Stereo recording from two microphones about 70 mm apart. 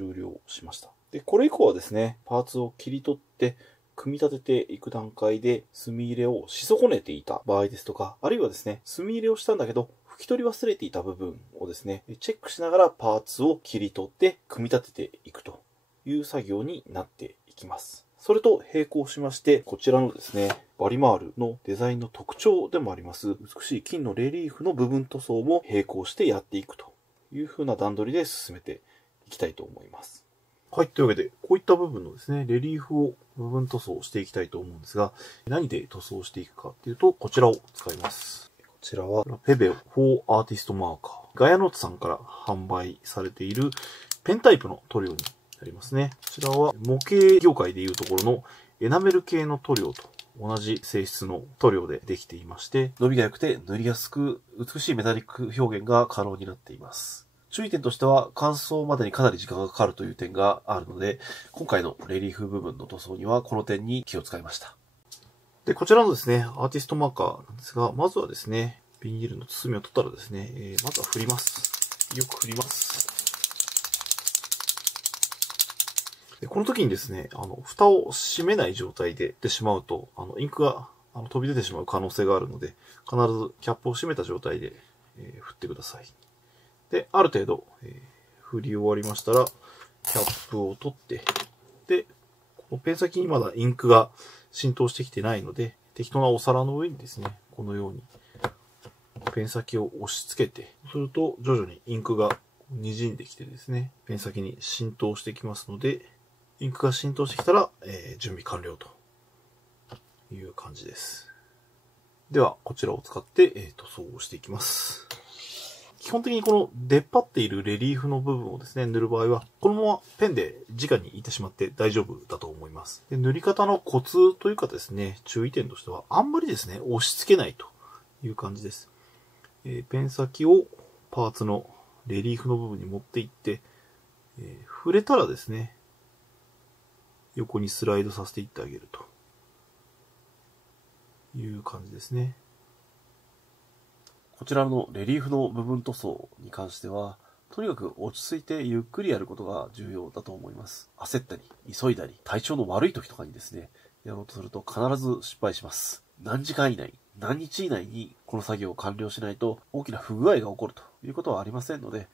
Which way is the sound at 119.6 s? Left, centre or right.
Centre.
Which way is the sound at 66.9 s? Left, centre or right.
Centre.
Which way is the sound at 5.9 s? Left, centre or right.
Centre.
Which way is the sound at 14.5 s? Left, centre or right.
Centre.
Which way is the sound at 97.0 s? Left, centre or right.
Centre.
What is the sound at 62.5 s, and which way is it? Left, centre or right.
Speech, right.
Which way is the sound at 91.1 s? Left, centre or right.
Centre.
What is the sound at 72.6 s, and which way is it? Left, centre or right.
Rattle, centre.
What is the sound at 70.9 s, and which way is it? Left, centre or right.
Speech, right.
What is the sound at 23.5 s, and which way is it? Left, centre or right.
Speech, centre.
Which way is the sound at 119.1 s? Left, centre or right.
Centre.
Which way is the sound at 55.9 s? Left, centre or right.
Right.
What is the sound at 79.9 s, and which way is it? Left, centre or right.
Speech, centre.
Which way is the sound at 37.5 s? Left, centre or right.
Right.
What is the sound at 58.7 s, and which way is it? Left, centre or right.
Speech, right.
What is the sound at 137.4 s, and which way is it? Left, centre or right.
Speech, centre.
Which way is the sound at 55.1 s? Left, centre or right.
Centre.